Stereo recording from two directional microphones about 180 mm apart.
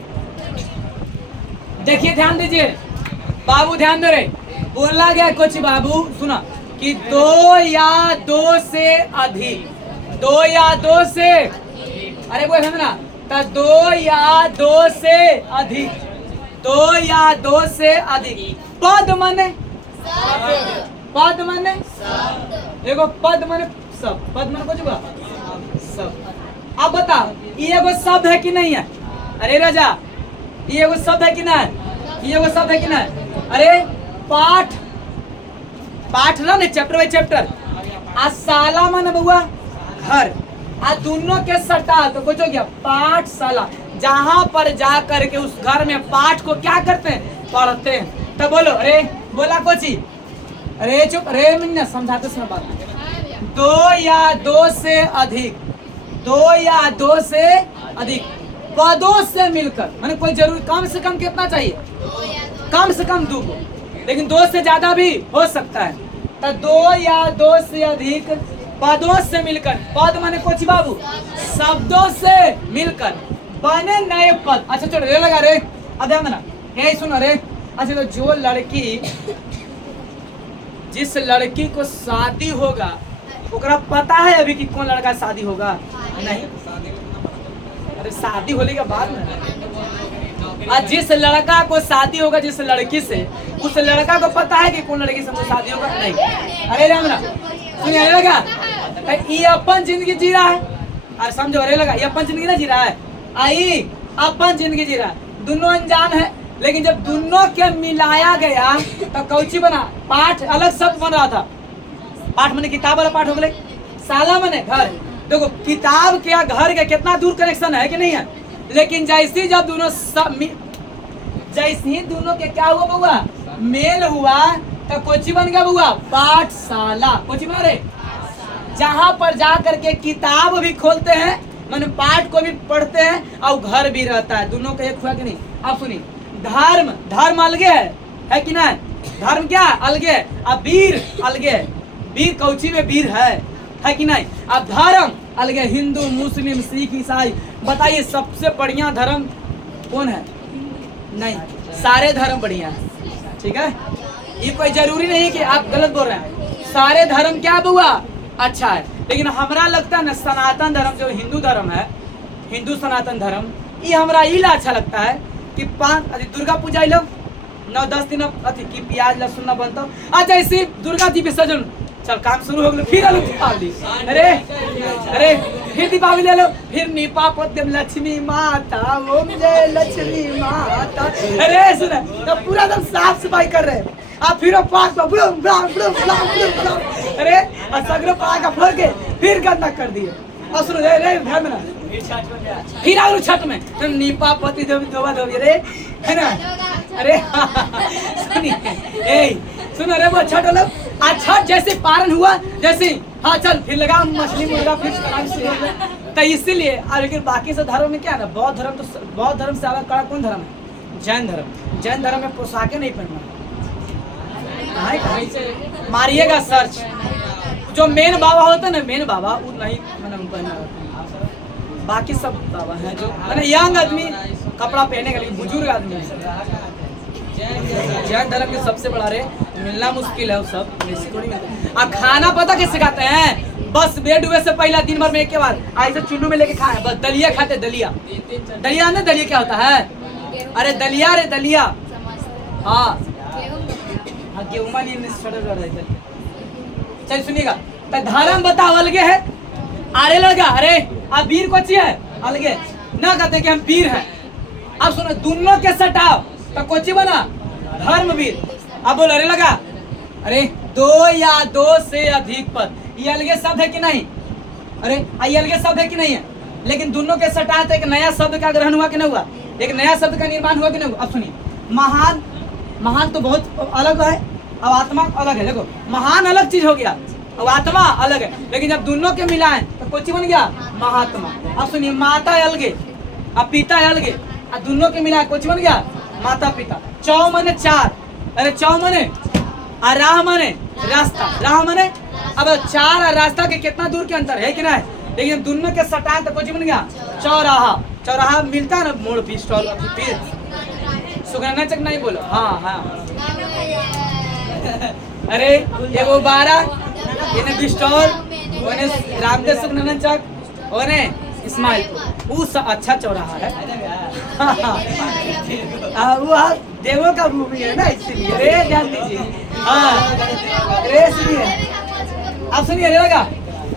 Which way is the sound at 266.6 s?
15° right (ahead or behind).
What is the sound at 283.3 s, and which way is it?
A man's voice, 5° left (ahead or behind).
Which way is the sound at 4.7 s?
20° right (ahead or behind).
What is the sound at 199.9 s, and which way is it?
A woman's voice, 10° left (ahead or behind).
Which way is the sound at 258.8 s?
10° right (ahead or behind).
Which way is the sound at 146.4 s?
20° right (ahead or behind).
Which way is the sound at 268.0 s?
5° left (ahead or behind).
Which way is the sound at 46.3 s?
Centre (ahead or behind).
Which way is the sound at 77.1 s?
15° right (ahead or behind).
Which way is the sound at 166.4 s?
5° left (ahead or behind).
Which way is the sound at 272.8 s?
20° right (ahead or behind).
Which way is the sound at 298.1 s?
5° left (ahead or behind).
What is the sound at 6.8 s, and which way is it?
Speech, centre (ahead or behind).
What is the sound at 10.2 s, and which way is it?
Speech, centre (ahead or behind).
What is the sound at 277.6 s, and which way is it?
A man's voice, 5° left (ahead or behind).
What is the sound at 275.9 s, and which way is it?
A man's voice, centre (ahead or behind).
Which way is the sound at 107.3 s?
15° left (ahead or behind).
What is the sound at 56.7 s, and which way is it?
A man's voice, 20° right (ahead or behind).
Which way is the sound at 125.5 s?
5° right (ahead or behind).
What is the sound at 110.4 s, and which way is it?
Speech, 5° left (ahead or behind).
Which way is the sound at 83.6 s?
10° left (ahead or behind).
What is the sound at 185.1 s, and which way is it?
A woman's voice, 5° left (ahead or behind).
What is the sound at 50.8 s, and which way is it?
A man's voice, 15° right (ahead or behind).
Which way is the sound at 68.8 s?
5° left (ahead or behind).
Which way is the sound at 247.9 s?
Centre (ahead or behind).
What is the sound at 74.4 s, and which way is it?
A man's voice, 5° right (ahead or behind).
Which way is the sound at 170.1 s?
10° left (ahead or behind).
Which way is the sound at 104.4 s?
15° left (ahead or behind).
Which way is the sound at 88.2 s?
Centre (ahead or behind).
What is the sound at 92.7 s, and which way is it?
A woman's voice, centre (ahead or behind).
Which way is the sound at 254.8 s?
10° left (ahead or behind).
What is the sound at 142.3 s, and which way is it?
A woman's voice, 10° left (ahead or behind).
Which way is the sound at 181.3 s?
Centre (ahead or behind).